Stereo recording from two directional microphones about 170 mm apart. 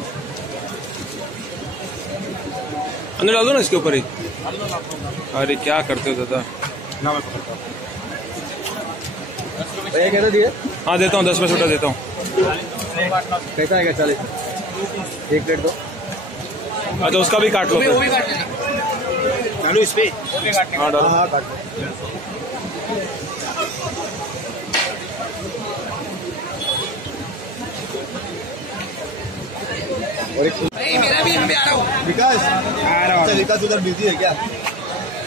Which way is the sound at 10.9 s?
Centre (ahead or behind).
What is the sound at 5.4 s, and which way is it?
A man's voice, 5° left (ahead or behind).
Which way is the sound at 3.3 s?
5° left (ahead or behind).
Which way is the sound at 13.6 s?
55° right (ahead or behind).